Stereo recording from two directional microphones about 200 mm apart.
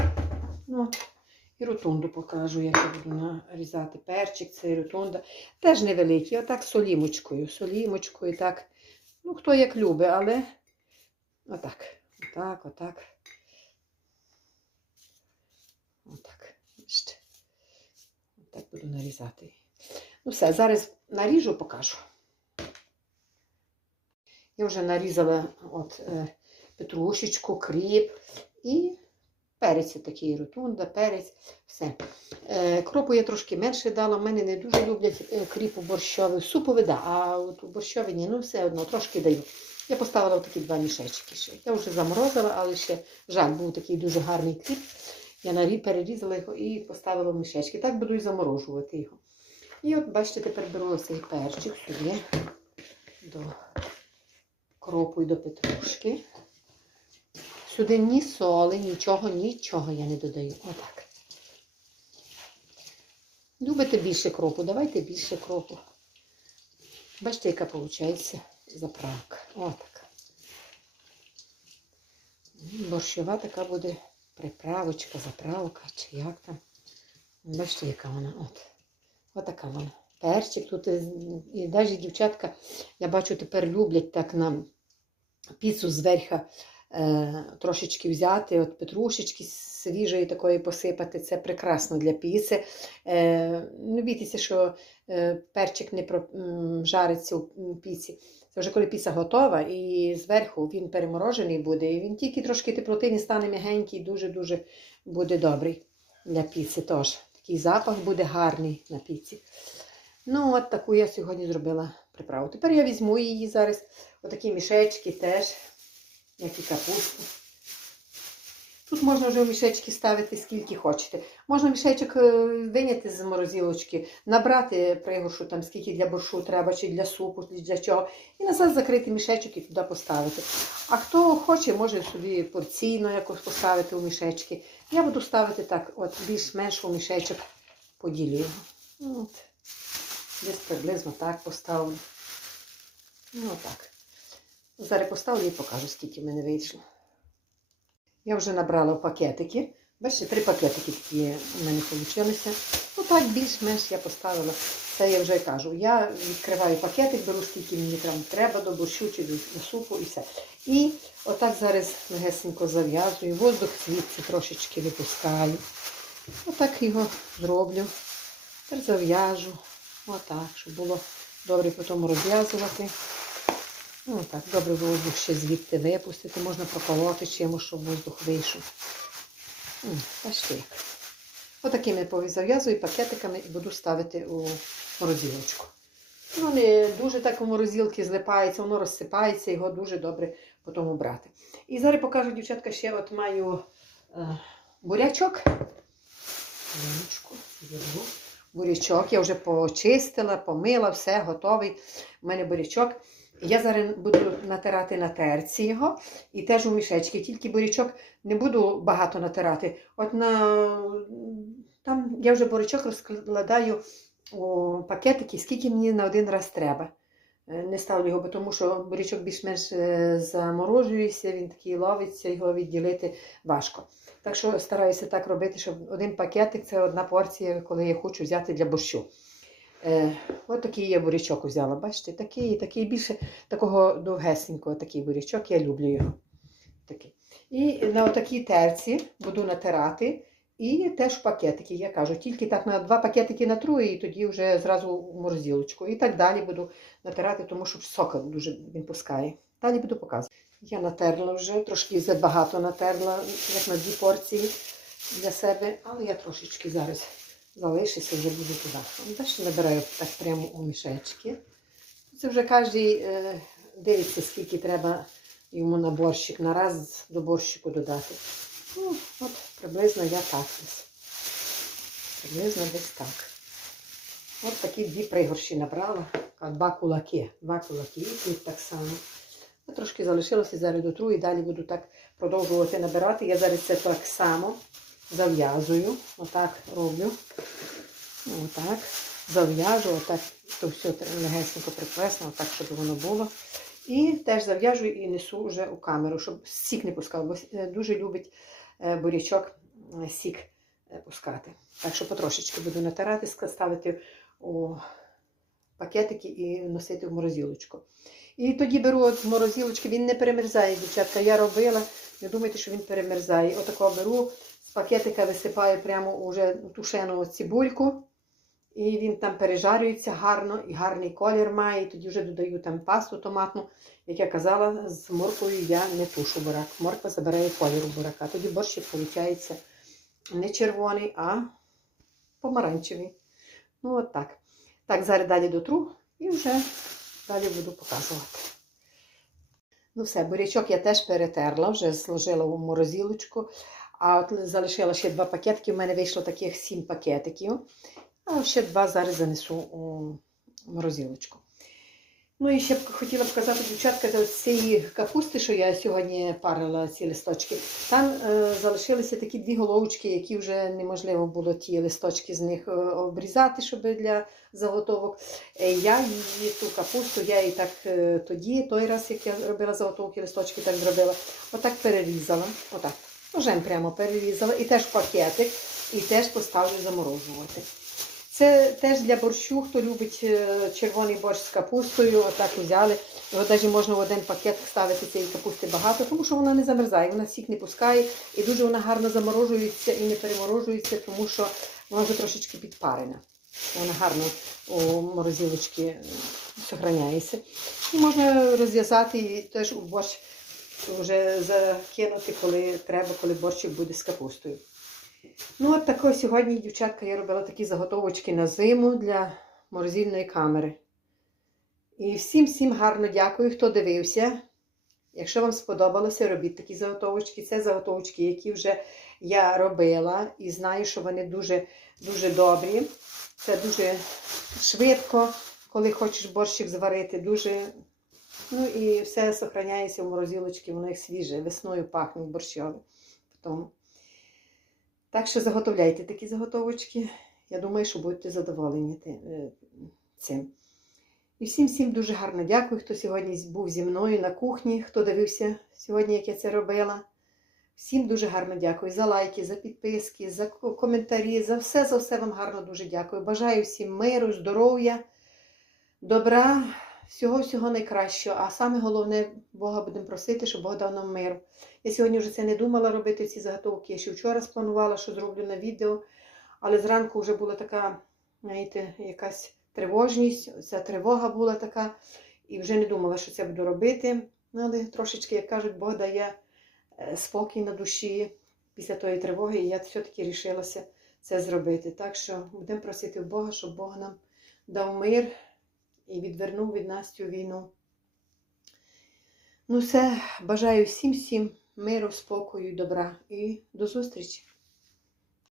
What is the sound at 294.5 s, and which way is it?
Speech, 25° right (ahead or behind).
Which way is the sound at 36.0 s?
20° right (ahead or behind).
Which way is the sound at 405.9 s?
30° right (ahead or behind).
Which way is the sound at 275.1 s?
25° right (ahead or behind).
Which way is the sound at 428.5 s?
20° right (ahead or behind).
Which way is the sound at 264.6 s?
30° right (ahead or behind).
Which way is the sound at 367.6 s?
30° right (ahead or behind).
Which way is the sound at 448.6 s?
25° right (ahead or behind).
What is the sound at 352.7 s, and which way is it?
Speech, 40° right (ahead or behind).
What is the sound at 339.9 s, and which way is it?
A woman's voice, 25° right (ahead or behind).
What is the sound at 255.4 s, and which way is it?
Speech, 25° right (ahead or behind).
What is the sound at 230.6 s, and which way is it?
Speech, 5° right (ahead or behind).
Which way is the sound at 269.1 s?
30° right (ahead or behind).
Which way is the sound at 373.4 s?
25° right (ahead or behind).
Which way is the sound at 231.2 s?
15° right (ahead or behind).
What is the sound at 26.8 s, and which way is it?
Speech, 25° right (ahead or behind).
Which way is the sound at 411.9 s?
30° right (ahead or behind).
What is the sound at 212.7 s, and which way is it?
Speech, 20° right (ahead or behind).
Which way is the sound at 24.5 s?
15° right (ahead or behind).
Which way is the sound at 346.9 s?
5° right (ahead or behind).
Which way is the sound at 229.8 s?
25° right (ahead or behind).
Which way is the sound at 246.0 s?
25° right (ahead or behind).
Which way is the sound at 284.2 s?
35° right (ahead or behind).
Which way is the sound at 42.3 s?
20° right (ahead or behind).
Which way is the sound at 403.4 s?
35° right (ahead or behind).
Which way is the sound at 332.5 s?
20° right (ahead or behind).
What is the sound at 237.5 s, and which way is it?
Speech, 25° right (ahead or behind).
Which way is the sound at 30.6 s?
20° right (ahead or behind).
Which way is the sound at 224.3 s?
25° right (ahead or behind).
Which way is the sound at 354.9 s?
30° right (ahead or behind).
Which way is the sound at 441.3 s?
20° right (ahead or behind).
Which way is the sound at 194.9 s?
25° right (ahead or behind).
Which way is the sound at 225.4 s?
5° right (ahead or behind).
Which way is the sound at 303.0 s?
20° right (ahead or behind).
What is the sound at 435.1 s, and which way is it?
Speech, 30° right (ahead or behind).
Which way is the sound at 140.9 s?
20° right (ahead or behind).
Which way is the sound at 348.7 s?
20° right (ahead or behind).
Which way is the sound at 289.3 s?
20° right (ahead or behind).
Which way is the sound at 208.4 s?
20° right (ahead or behind).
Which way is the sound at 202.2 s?
20° right (ahead or behind).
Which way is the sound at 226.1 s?
20° right (ahead or behind).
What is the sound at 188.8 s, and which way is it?
Speech, 25° right (ahead or behind).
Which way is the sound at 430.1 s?
25° right (ahead or behind).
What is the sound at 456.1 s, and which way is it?
Speech, 25° right (ahead or behind).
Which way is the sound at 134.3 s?
15° right (ahead or behind).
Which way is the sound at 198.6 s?
25° right (ahead or behind).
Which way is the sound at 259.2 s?
30° right (ahead or behind).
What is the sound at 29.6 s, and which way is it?
A woman's voice, centre (ahead or behind).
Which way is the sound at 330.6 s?
20° right (ahead or behind).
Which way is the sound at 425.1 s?
25° right (ahead or behind).